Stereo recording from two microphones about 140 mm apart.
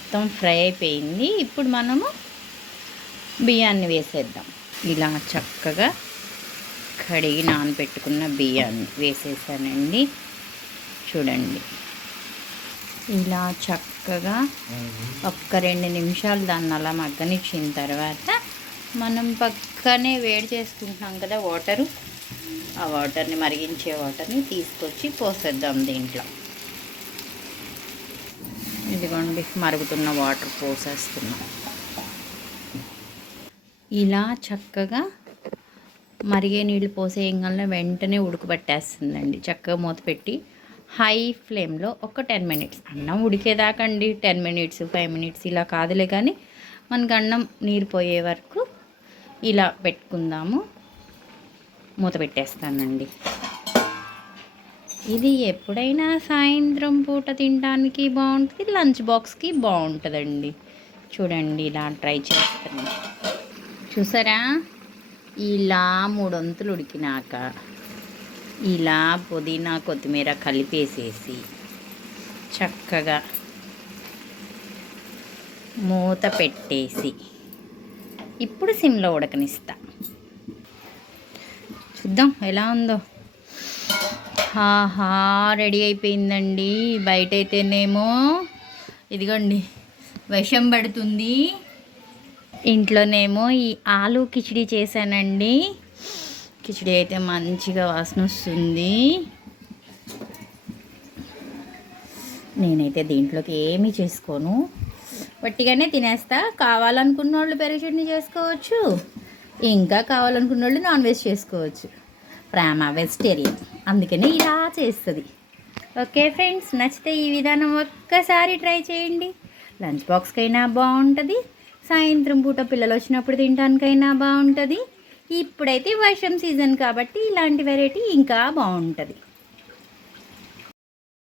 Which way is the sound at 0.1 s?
25° left (ahead or behind).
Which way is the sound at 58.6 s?
30° left (ahead or behind).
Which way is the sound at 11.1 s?
10° left (ahead or behind).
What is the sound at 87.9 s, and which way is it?
A woman's voice, 30° left (ahead or behind).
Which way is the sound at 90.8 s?
40° left (ahead or behind).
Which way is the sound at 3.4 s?
30° left (ahead or behind).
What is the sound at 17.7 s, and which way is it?
Speech, 30° left (ahead or behind).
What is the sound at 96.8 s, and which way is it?
A woman's voice, 20° left (ahead or behind).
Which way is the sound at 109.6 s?
20° left (ahead or behind).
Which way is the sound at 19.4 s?
25° left (ahead or behind).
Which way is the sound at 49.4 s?
30° left (ahead or behind).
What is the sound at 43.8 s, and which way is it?
Speech, 30° left (ahead or behind).